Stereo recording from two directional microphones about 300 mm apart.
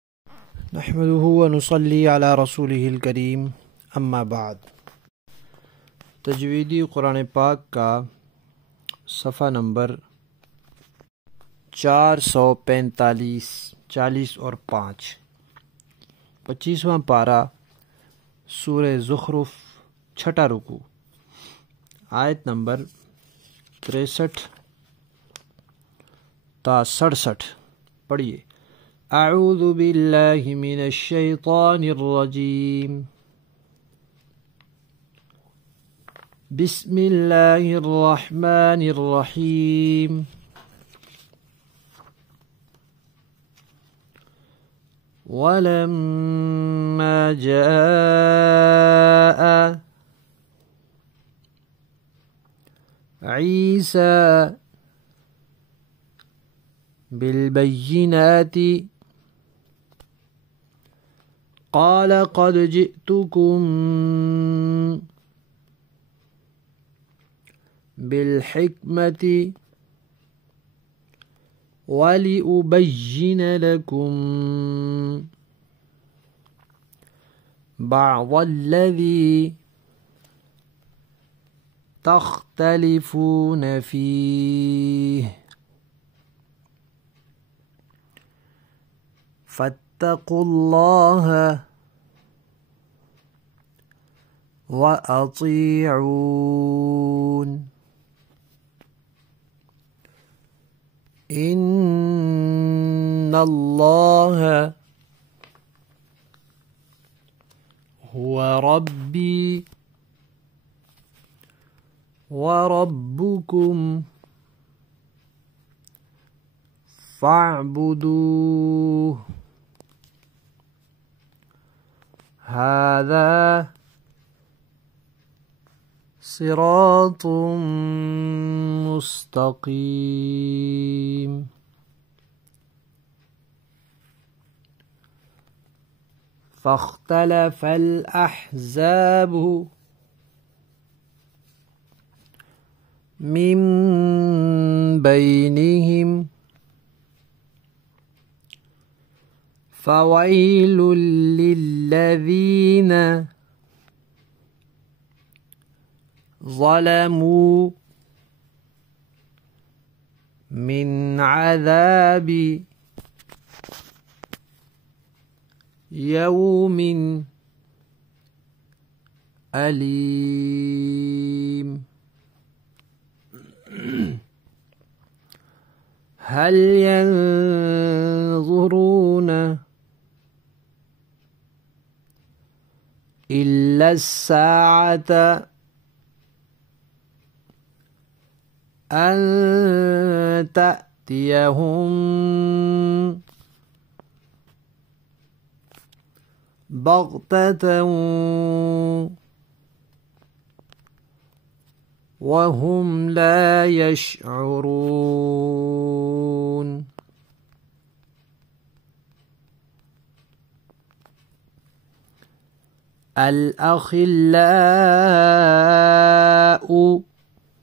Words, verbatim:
नहमदुहु व नुसल्ली अला रसूलिहिल करीम अम्मा बाद। तजवीदी कुरान पाक का सफ़ा नंबर चार सौ पैंतालीस, चालीस और पाँच, पच्चीसवां पारा, सूरह ज़ुख़रुफ़, छठा रुकू, आयत नंबर तिरसठ ता सड़सठ। पढ़िए। अऊज़ु बिल्लाहि मिनश शैतानिर रजीम, बिस्मिल्लाहिर रहमानिर रहीम। वलम्मा जाअ ईसा बिलबय्यिनाति क़ाल क़द जिअतुकुम बिलहिक्मति वलिउबय्यिन लकुम बअज़ल्लज़ी तख्तलिफून फीह फत्तकुल्लाह व अतीऊन इन्नल्लाह हुवा रब्बी व रब्बुकुम फ़अब्दूह हाज़ा सिरातुम मुस्तक़ीम। फ़ख्तलफ़ल अहज़ाबु मिन बैनिहिम फ़वैलुल लिल्लज़ीना ज़लमू मिन अज़ाबि यौमिन अलीम। हल यंज़ुरून इल्ला अस्साअत अन तअतियहुम बग़ततन वहुम ला यशऊरून। अल-अखिल्लाउ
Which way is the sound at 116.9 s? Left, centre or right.
Centre.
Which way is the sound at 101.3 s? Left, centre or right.
Right.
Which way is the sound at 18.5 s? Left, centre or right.
Right.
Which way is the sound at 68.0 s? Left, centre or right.
Right.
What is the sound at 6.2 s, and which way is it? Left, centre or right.
Speech, right.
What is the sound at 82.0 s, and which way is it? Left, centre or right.
Speech, right.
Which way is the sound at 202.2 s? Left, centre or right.
Centre.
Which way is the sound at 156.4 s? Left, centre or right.
Right.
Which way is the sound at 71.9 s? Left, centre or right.
Right.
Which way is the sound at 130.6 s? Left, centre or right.
Right.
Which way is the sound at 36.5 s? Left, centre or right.
Right.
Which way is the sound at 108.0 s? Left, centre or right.
Right.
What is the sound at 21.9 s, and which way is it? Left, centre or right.
Writing, right.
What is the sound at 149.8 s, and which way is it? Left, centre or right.
Mantra, right.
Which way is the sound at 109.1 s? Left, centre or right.
Right.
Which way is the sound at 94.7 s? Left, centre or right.
Right.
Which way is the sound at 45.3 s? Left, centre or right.
Right.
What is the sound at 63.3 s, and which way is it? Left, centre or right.
Mantra, right.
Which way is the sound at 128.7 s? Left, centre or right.
Right.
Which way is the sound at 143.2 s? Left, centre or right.
Right.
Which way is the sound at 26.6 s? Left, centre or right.
Right.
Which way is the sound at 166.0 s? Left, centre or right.
Centre.